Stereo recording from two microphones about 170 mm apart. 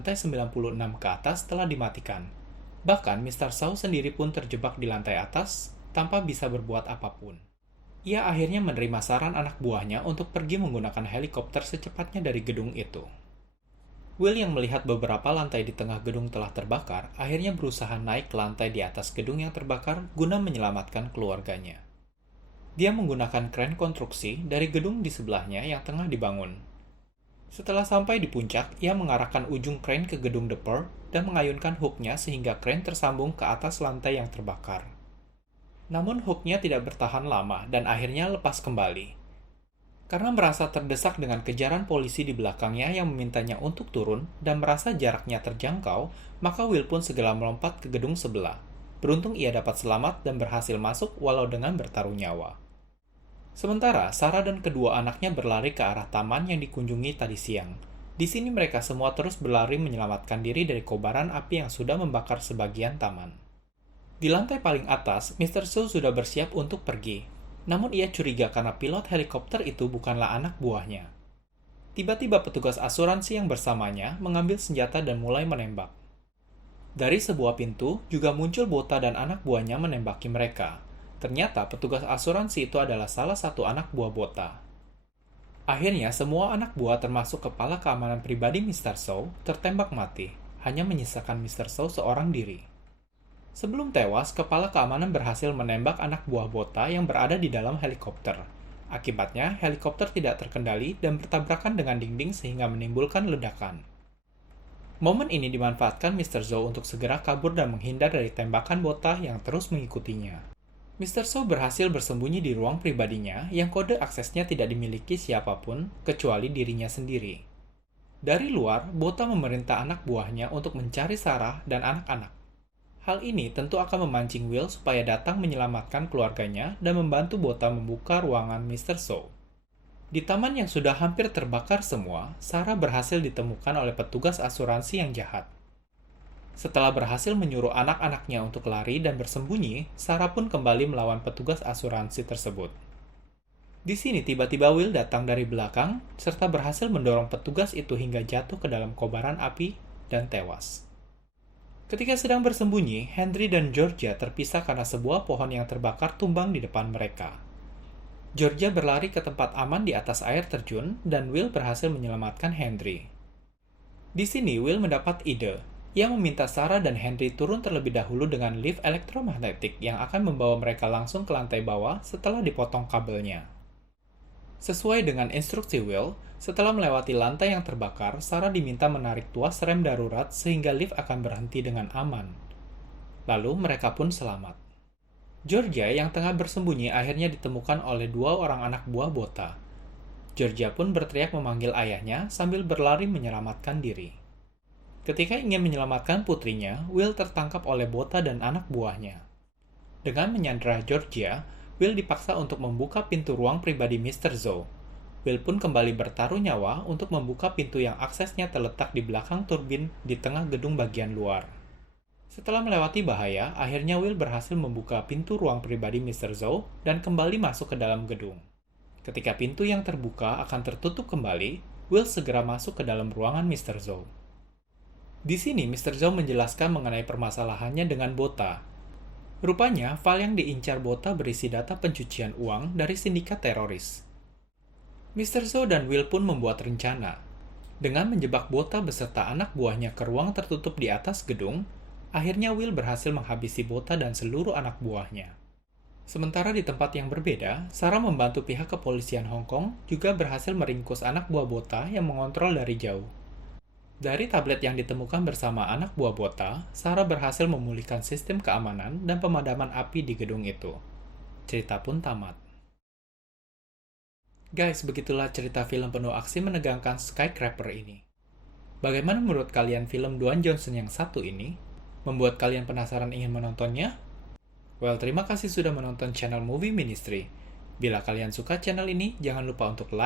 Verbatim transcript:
lantai sembilan puluh enam ke atas telah dimatikan. Bahkan mister Shaw sendiri pun terjebak di lantai atas tanpa bisa berbuat apapun. Ia akhirnya menerima saran anak buahnya untuk pergi menggunakan helikopter secepatnya dari gedung itu. Will yang melihat beberapa lantai di tengah gedung telah terbakar, akhirnya berusaha naik ke lantai di atas gedung yang terbakar guna menyelamatkan keluarganya. Dia menggunakan kren konstruksi dari gedung di sebelahnya yang tengah dibangun. Setelah sampai di puncak, ia mengarahkan ujung kren ke gedung The Pearl dan mengayunkan hooknya sehingga kren tersambung ke atas lantai yang terbakar. Namun hooknya tidak bertahan lama dan akhirnya lepas kembali. Karena merasa terdesak dengan kejaran polisi di belakangnya yang memintanya untuk turun dan merasa jaraknya terjangkau, maka Will pun segera melompat ke gedung sebelah. Beruntung ia dapat selamat dan berhasil masuk walau dengan bertaruh nyawa. Sementara Sarah dan kedua anaknya berlari ke arah taman yang dikunjungi tadi siang. Di sini mereka semua terus berlari menyelamatkan diri dari kobaran api yang sudah membakar sebagian taman. Di lantai paling atas, mister Shaw sudah bersiap untuk pergi. Namun ia curiga karena pilot helikopter itu bukanlah anak buahnya. Tiba-tiba petugas asuransi yang bersamanya mengambil senjata dan mulai menembak. Dari sebuah pintu juga muncul Bota dan anak buahnya menembaki mereka. Ternyata petugas asuransi itu adalah salah satu anak buah Bota. Akhirnya semua anak buah termasuk kepala keamanan pribadi mister Shaw tertembak mati, hanya menyisakan mister Shaw seorang diri. Sebelum tewas, kepala keamanan berhasil menembak anak buah Bota yang berada di dalam helikopter. Akibatnya, helikopter tidak terkendali dan bertabrakan dengan dinding sehingga menimbulkan ledakan. Momen ini dimanfaatkan mister Shaw untuk segera kabur dan menghindar dari tembakan Bota yang terus mengikutinya. mister Shaw berhasil bersembunyi di ruang pribadinya yang kode aksesnya tidak dimiliki siapapun kecuali dirinya sendiri. Dari luar, Bota memerintah anak buahnya untuk mencari Sarah dan anak-anak. Hal ini tentu akan memancing Will supaya datang menyelamatkan keluarganya dan membantu Bota membuka ruangan mister Shaw. Di taman yang sudah hampir terbakar semua, Sarah berhasil ditemukan oleh petugas asuransi yang jahat. Setelah berhasil menyuruh anak-anaknya untuk lari dan bersembunyi, Sarah pun kembali melawan petugas asuransi tersebut. Di sini tiba-tiba Will datang dari belakang, serta berhasil mendorong petugas itu hingga jatuh ke dalam kobaran api dan tewas. Ketika sedang bersembunyi, Henry dan Georgia terpisah karena sebuah pohon yang terbakar tumbang di depan mereka. Georgia berlari ke tempat aman di atas air terjun, dan Will berhasil menyelamatkan Henry. Di sini, Will mendapat ide. Ia meminta Sarah dan Henry turun terlebih dahulu dengan lift elektromagnetik yang akan membawa mereka langsung ke lantai bawah setelah dipotong kabelnya. Sesuai dengan instruksi Will, setelah melewati lantai yang terbakar, Sarah diminta menarik tuas rem darurat sehingga lift akan berhenti dengan aman. Lalu mereka pun selamat. Georgia yang tengah bersembunyi akhirnya ditemukan oleh dua orang anak buah Bota. Georgia pun berteriak memanggil ayahnya sambil berlari menyelamatkan diri. Ketika ingin menyelamatkan putrinya, Will tertangkap oleh Bota dan anak buahnya. Dengan menyandera Georgia, Will dipaksa untuk membuka pintu ruang pribadi mister Shaw. Will pun kembali bertaruh nyawa untuk membuka pintu yang aksesnya terletak di belakang turbin di tengah gedung bagian luar. Setelah melewati bahaya, akhirnya Will berhasil membuka pintu ruang pribadi mister Shaw dan kembali masuk ke dalam gedung. Ketika pintu yang terbuka akan tertutup kembali, Will segera masuk ke dalam ruangan mister Shaw. Di sini, mister Shaw menjelaskan mengenai permasalahannya dengan Bota. Rupanya, file yang diincar Bota berisi data pencucian uang dari sindikat teroris. mister Shaw dan Will pun membuat rencana. Dengan menjebak Bota beserta anak buahnya ke ruang tertutup di atas gedung, akhirnya Will berhasil menghabisi Bota dan seluruh anak buahnya. Sementara di tempat yang berbeda, Sarah membantu pihak kepolisian Hong Kong juga berhasil meringkus anak buah Bota yang mengontrol dari jauh. Dari tablet yang ditemukan bersama anak buah Bota, Sarah berhasil memulihkan sistem keamanan dan pemadaman api di gedung itu. Cerita pun tamat. Guys, begitulah cerita film penuh aksi menegangkan Skycrapper ini. Bagaimana menurut kalian film Dwayne Johnson yang satu ini? Membuat kalian penasaran ingin menontonnya? Well, terima kasih sudah menonton channel Movie Ministry. Bila kalian suka channel ini, jangan lupa untuk like,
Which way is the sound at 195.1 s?
45° right (ahead or behind).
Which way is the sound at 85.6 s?
45° right (ahead or behind).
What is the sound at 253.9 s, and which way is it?
Speech, 45° right (ahead or behind).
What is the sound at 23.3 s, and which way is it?
Speech, 45° right (ahead or behind).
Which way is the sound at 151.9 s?
45° right (ahead or behind).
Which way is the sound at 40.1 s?
45° right (ahead or behind).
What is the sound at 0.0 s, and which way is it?
Speech, 45° right (ahead or behind).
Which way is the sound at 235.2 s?
50° right (ahead or behind).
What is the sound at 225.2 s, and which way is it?
Speech, 45° right (ahead or behind).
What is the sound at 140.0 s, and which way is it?
Speech, 45° right (ahead or behind).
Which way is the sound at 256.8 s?
50° right (ahead or behind).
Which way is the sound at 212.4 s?
45° right (ahead or behind).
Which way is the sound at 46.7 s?
45° right (ahead or behind).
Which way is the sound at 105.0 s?
40° right (ahead or behind).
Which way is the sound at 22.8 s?
45° right (ahead or behind).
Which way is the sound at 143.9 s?
40° right (ahead or behind).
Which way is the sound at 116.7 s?
45° right (ahead or behind).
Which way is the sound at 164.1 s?
45° right (ahead or behind).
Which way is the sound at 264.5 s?
50° right (ahead or behind).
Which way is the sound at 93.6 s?
45° right (ahead or behind).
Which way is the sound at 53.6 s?
45° right (ahead or behind).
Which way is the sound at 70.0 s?
45° right (ahead or behind).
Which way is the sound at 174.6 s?
45° right (ahead or behind).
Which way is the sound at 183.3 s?
45° right (ahead or behind).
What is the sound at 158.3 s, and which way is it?
Speech, 40° right (ahead or behind).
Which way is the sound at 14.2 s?
45° right (ahead or behind).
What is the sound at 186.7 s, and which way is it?
Speech, 45° right (ahead or behind).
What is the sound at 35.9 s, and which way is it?
Speech, 45° right (ahead or behind).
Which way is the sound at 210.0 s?
45° right (ahead or behind).